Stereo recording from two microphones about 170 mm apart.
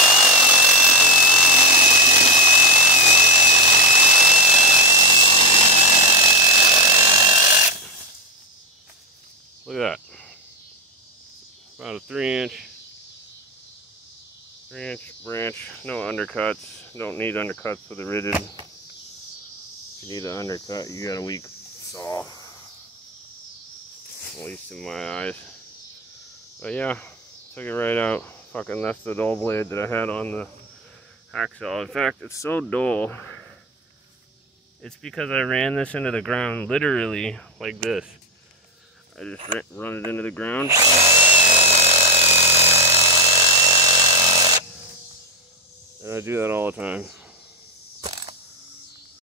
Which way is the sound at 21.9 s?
20° left (ahead or behind).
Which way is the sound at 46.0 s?
15° right (ahead or behind).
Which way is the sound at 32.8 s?
10° left (ahead or behind).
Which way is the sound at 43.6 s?
25° right (ahead or behind).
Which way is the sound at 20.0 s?
20° left (ahead or behind).